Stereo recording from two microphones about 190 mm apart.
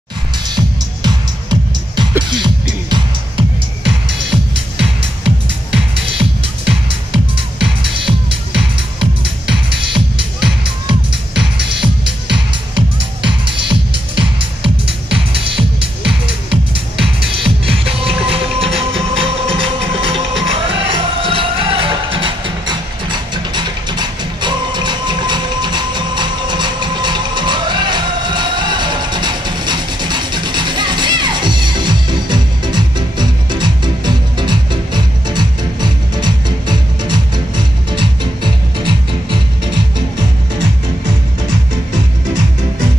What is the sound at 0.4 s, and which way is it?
Music, 20° right (ahead or behind).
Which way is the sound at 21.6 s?
30° right (ahead or behind).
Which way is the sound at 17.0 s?
30° right (ahead or behind).